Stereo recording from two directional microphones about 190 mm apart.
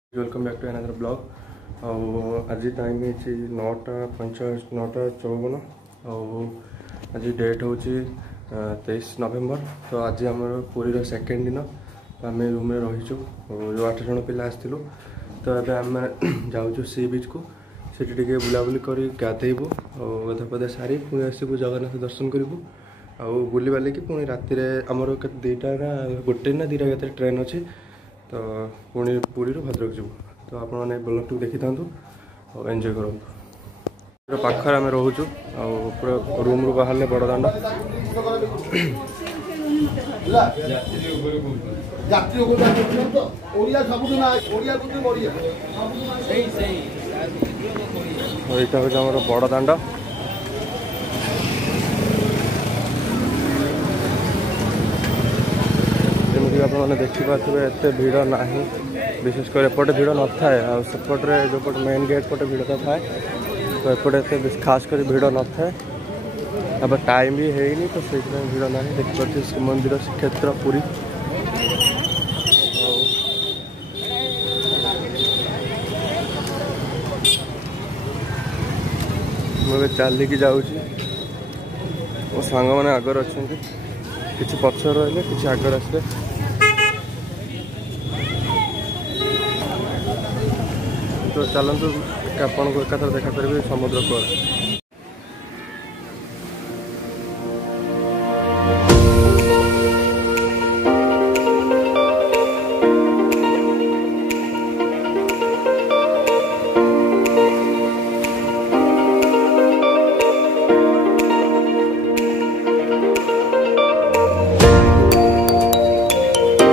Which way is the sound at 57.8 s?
20° right (ahead or behind).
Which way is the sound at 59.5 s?
5° right (ahead or behind).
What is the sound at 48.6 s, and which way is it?
Speech, 10° right (ahead or behind).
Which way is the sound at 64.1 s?
5° right (ahead or behind).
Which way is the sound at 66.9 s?
5° right (ahead or behind).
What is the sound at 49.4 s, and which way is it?
Speech, centre (ahead or behind).